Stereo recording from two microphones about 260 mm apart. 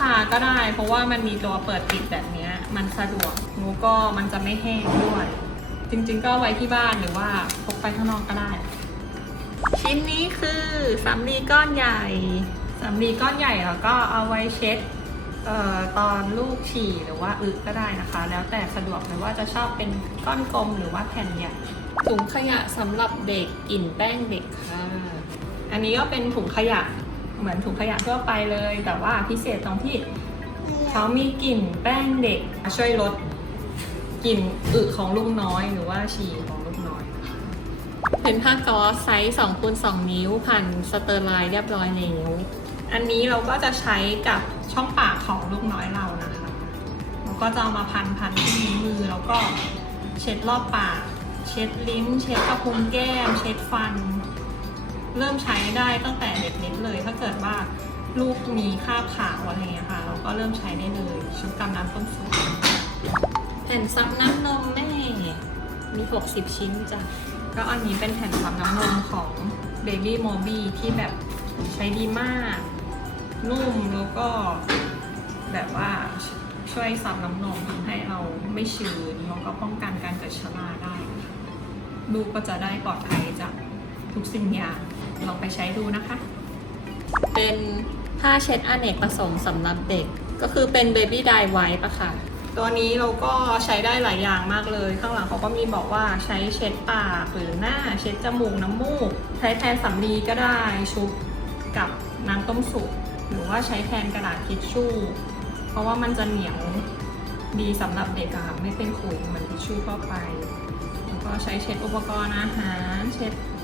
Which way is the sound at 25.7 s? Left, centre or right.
Centre.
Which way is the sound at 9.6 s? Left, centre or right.
Centre.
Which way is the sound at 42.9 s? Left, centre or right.
Centre.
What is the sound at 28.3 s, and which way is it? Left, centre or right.
A woman's voice, centre.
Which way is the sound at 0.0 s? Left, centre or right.
Centre.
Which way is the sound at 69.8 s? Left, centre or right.
Centre.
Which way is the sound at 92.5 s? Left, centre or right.
Centre.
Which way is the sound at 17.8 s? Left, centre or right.
Centre.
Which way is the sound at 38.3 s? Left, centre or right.
Centre.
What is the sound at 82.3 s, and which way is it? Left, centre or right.
Speech, centre.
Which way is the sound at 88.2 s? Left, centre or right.
Centre.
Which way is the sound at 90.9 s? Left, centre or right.
Centre.